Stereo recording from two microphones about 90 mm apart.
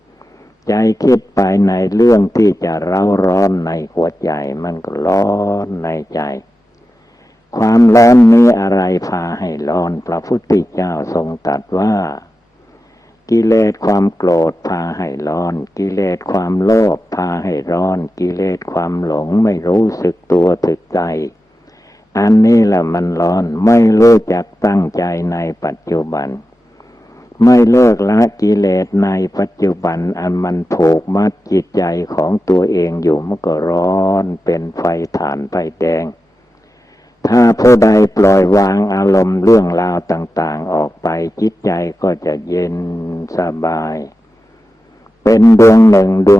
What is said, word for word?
ใจคิดไปในเรื่องที่จะเร้าร้อนในหัวใจมันก็ร้อนในใจความร้อนนี้อะไรพาให้ร้อนพระพุทธเจ้าทรงตรัสว่ากิเลสความโกรธพาให้ร้อนกิเลสความโลภพาให้ร้อนกิเลสความหลงไม่รู้สึกตัวถึกใจอันนี้แหละมันร้อนไม่รู้จักตั้งใจในปัจจุบันไม่เลิกละกิเลสในปัจจุบันอันมันผูกมัดจิตใจของตัวเองอยู่มันก็ร้อนเป็นไฟถ่านไฟแดงถ้าผู้ใดปล่อยวางอารมณ์เรื่องราวต่างๆออกไปจิตใจก็จะเย็นสบายเป็นดวงหนึ่งดวง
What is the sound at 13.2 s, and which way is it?
Speech, 40° left (ahead or behind).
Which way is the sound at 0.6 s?
40° left (ahead or behind).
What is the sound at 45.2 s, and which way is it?
A man's voice, 35° left (ahead or behind).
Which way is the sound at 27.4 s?
35° left (ahead or behind).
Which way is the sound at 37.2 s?
40° left (ahead or behind).